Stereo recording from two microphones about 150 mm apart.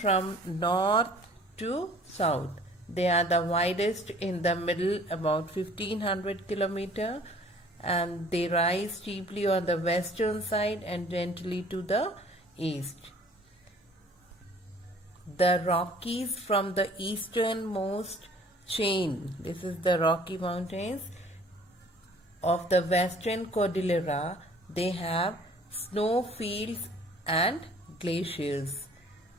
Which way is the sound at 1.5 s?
45° left (ahead or behind).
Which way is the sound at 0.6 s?
30° left (ahead or behind).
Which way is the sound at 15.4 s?
40° left (ahead or behind).